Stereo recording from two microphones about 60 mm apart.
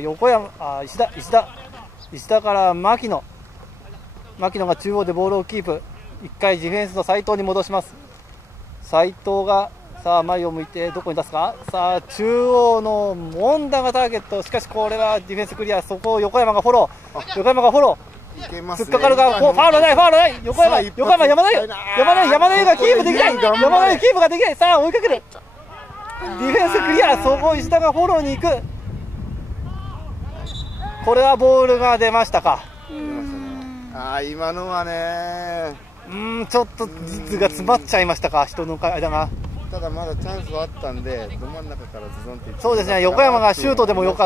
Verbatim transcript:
横山、あ、石田、石田、石田から牧野。牧野が中央でボールをキープ。いっかいディフェンスの斉藤に戻します。斉藤がさあ前を向いてどこに出すか。さあ中央の門田がターゲット。しかしこれはディフェンスクリア。そこを横山がフォロー。横山がフォロー。突っかかるがファウルない、ファウルない。横山、横山、山田優、山田優、山田優がキープできない。山田優キープができない。さあ追いかける。ディフェンスクリア。そこを石田がフォローに行く。これはボールが出ましたか。ああ、今のはね、うん、ちょっと実が詰まっちゃいましたか、人の間が。ただまだチャンスはあったんで、ど真ん中からズドンって。そうですね、横山がシュートでもよかった。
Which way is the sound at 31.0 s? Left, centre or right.
Left.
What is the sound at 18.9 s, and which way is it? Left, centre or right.
Speech, left.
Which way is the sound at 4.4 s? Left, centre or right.
Left.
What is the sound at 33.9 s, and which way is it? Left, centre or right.
Speech, left.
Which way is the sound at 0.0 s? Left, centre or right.
Left.